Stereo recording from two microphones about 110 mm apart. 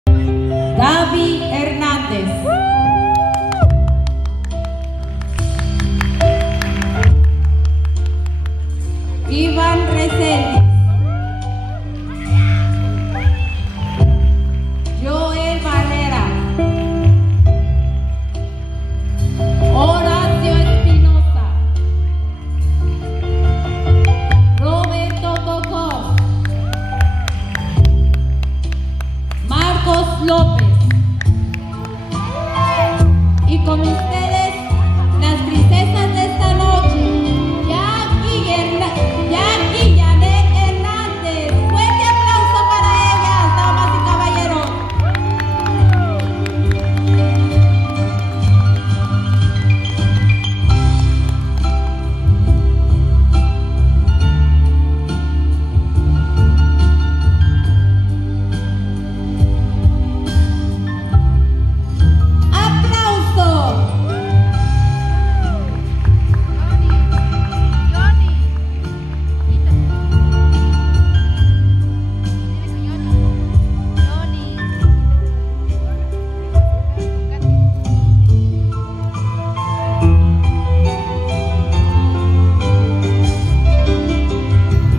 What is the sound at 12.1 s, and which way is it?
Music, 10° left (ahead or behind).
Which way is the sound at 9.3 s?
10° left (ahead or behind).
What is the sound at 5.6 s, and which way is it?
Music, 5° left (ahead or behind).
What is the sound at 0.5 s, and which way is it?
Music, 5° left (ahead or behind).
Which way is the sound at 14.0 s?
5° left (ahead or behind).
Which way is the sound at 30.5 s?
20° left (ahead or behind).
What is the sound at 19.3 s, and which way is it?
Music, 10° left (ahead or behind).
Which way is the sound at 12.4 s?
20° left (ahead or behind).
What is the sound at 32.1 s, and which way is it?
Music, 5° left (ahead or behind).